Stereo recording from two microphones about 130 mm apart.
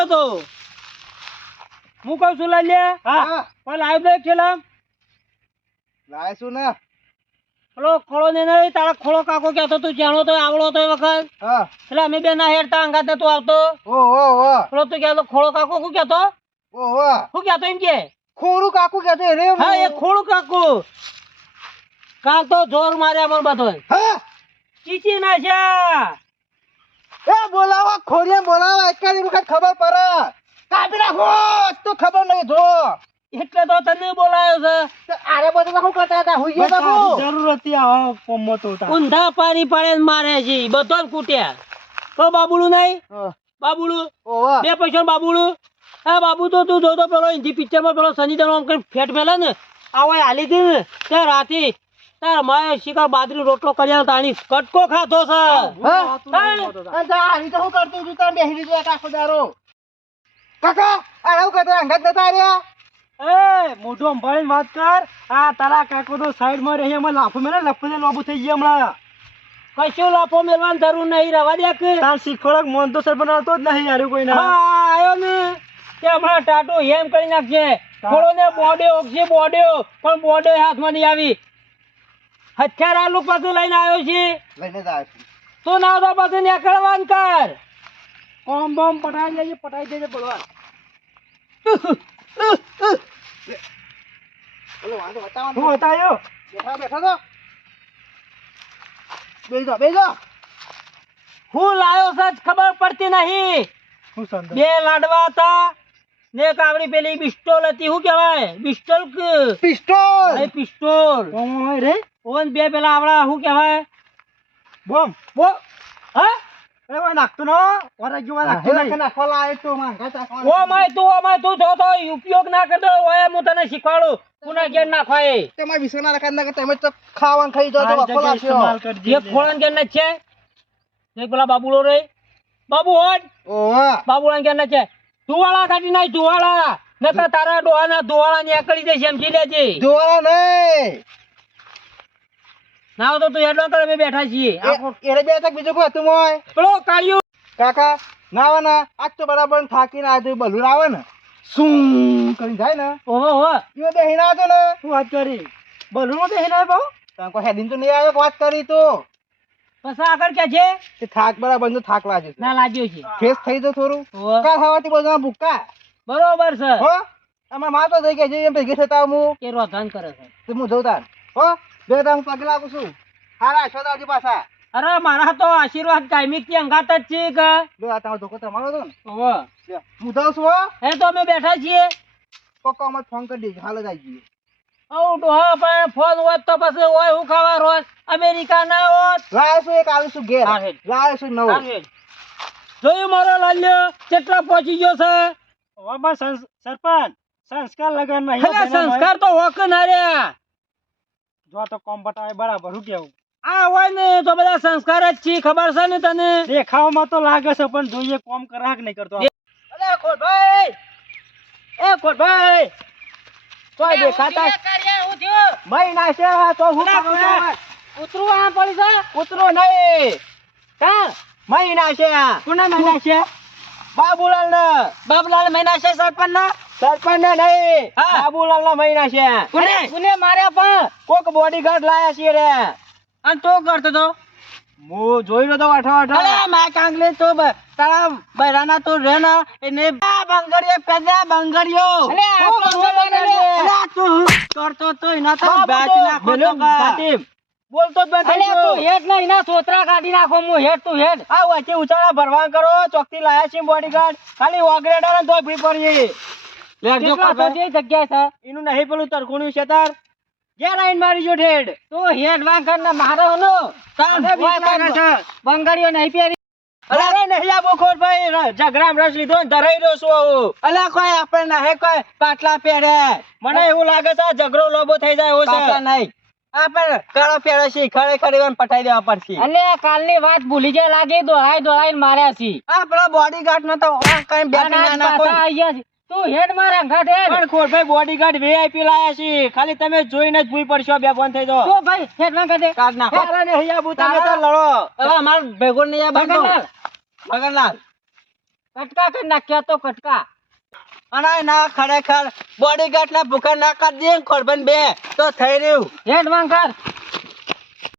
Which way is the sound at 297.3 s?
30° left (ahead or behind).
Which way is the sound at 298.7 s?
40° left (ahead or behind).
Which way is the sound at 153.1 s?
25° left (ahead or behind).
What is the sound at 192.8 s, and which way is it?
Speech, 40° left (ahead or behind).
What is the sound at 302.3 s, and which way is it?
Speech, 40° left (ahead or behind).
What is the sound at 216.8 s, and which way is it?
Speech, 60° left (ahead or behind).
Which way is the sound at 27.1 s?
10° right (ahead or behind).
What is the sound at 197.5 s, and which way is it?
Speech, 60° left (ahead or behind).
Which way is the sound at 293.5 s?
10° left (ahead or behind).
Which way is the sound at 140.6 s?
75° left (ahead or behind).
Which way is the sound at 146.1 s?
60° left (ahead or behind).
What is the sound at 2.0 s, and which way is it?
Speech, 5° right (ahead or behind).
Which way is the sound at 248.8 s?
55° left (ahead or behind).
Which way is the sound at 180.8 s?
25° left (ahead or behind).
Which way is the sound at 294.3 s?
Centre (ahead or behind).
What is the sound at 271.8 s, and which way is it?
A man's voice, 30° left (ahead or behind).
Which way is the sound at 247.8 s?
30° left (ahead or behind).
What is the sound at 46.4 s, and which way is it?
Speech, 35° left (ahead or behind).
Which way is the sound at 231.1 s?
20° left (ahead or behind).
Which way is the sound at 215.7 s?
25° left (ahead or behind).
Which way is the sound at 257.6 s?
50° left (ahead or behind).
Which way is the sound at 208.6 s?
20° left (ahead or behind).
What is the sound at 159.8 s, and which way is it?
Speech, 20° left (ahead or behind).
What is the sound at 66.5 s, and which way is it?
Speech, 30° left (ahead or behind).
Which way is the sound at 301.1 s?
20° left (ahead or behind).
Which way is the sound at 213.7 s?
40° left (ahead or behind).